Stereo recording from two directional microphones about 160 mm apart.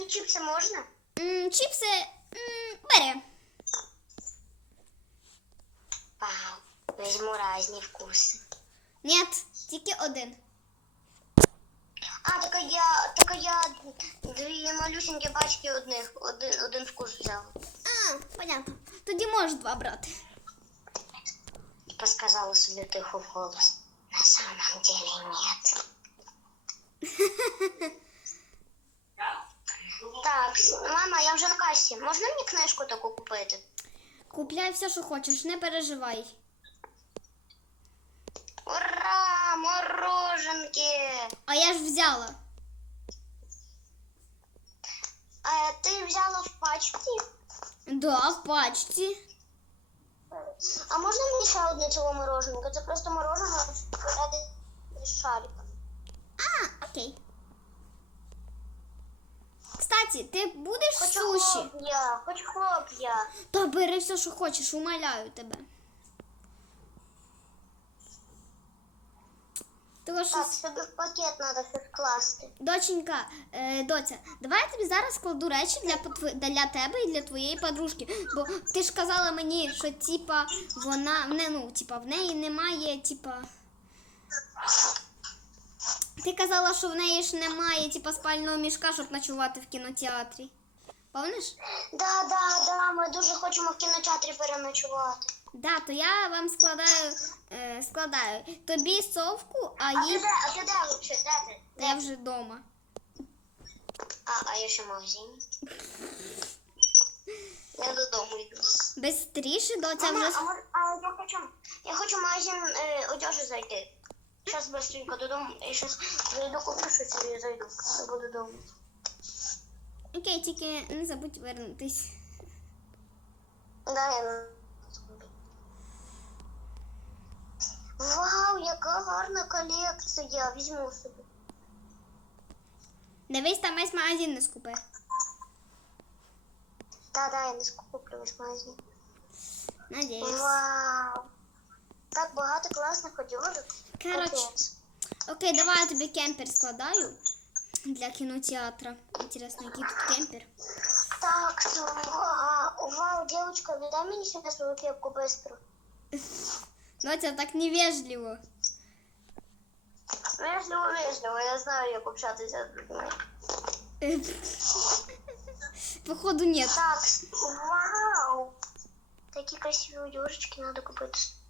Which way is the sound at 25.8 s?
30° right (ahead or behind).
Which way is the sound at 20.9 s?
20° right (ahead or behind).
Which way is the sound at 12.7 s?
30° right (ahead or behind).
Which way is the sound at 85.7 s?
Centre (ahead or behind).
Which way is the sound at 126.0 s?
Centre (ahead or behind).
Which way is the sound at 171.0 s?
Centre (ahead or behind).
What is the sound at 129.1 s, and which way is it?
A child's voice, 5° right (ahead or behind).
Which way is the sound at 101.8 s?
Centre (ahead or behind).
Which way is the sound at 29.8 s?
25° right (ahead or behind).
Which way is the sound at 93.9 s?
Centre (ahead or behind).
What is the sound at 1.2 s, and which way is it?
A child's voice, 5° right (ahead or behind).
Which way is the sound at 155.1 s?
25° right (ahead or behind).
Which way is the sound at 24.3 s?
25° right (ahead or behind).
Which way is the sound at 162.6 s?
25° right (ahead or behind).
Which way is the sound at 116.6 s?
5° right (ahead or behind).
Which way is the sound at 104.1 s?
5° right (ahead or behind).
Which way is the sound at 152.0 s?
Centre (ahead or behind).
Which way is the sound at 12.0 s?
30° right (ahead or behind).